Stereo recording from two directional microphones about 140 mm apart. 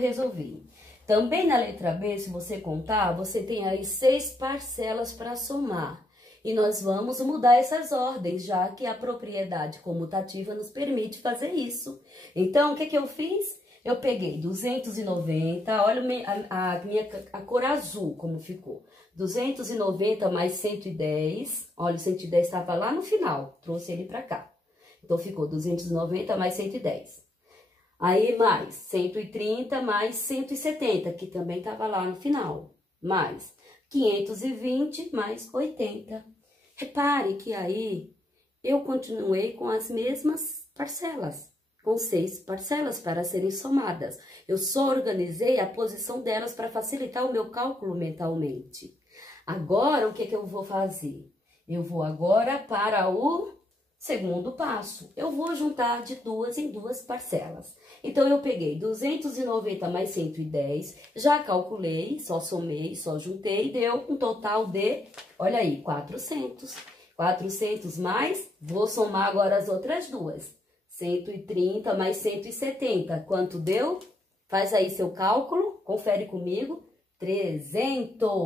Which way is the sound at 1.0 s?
20° right (ahead or behind).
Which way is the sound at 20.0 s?
30° right (ahead or behind).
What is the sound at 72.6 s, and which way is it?
Speech, 15° right (ahead or behind).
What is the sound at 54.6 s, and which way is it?
A woman's voice, 20° right (ahead or behind).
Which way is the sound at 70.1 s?
10° right (ahead or behind).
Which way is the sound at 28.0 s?
10° right (ahead or behind).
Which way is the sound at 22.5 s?
25° right (ahead or behind).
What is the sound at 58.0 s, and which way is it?
A woman's voice, 10° right (ahead or behind).